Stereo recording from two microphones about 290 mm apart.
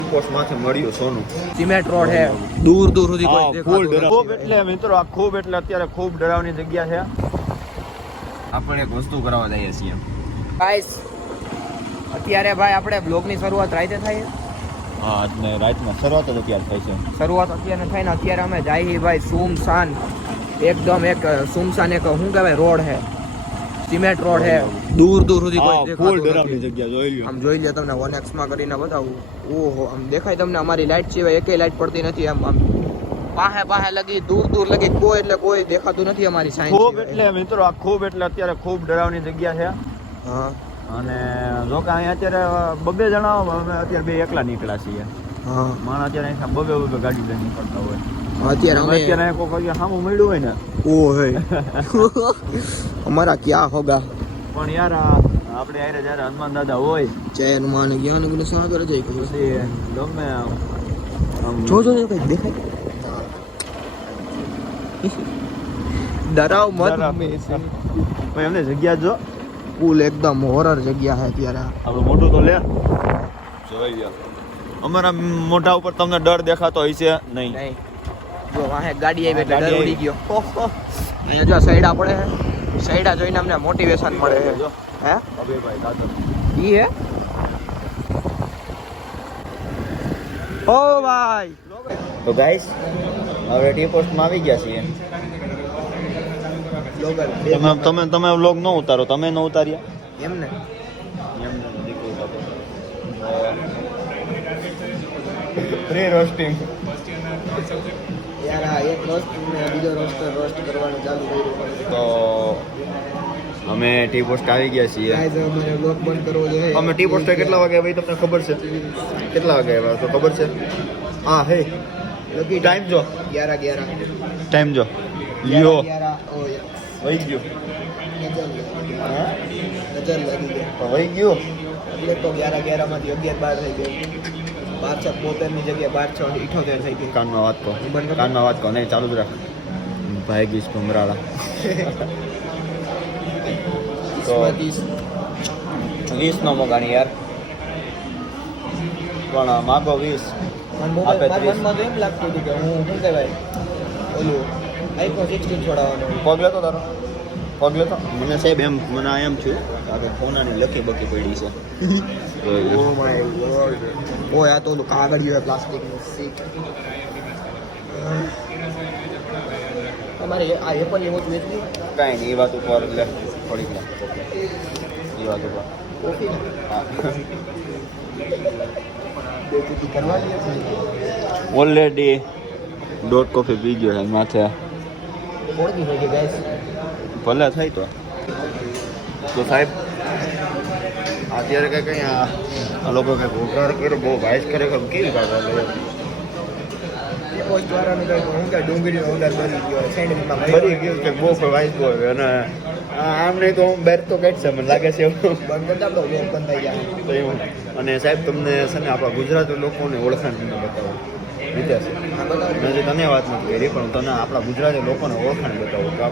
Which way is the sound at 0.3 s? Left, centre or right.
Centre.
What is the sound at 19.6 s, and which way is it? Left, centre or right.
Speech, centre.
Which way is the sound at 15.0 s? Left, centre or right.
Centre.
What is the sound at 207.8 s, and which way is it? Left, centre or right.
A man's voice, centre.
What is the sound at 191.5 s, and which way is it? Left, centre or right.
Speech, centre.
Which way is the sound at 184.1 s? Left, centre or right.
Centre.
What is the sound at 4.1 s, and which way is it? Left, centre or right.
Speech, centre.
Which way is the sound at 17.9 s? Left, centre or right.
Centre.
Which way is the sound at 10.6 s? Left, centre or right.
Centre.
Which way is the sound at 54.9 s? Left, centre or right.
Centre.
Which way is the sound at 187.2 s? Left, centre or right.
Centre.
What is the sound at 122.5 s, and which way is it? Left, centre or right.
A man's voice, left.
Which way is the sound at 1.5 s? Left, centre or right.
Centre.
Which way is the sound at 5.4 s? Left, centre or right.
Centre.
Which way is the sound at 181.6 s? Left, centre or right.
Centre.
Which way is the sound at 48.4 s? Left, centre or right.
Centre.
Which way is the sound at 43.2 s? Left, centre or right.
Centre.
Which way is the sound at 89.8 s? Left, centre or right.
Centre.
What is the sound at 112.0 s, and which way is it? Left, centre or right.
Speech, centre.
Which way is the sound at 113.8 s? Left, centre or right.
Left.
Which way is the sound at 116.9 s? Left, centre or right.
Centre.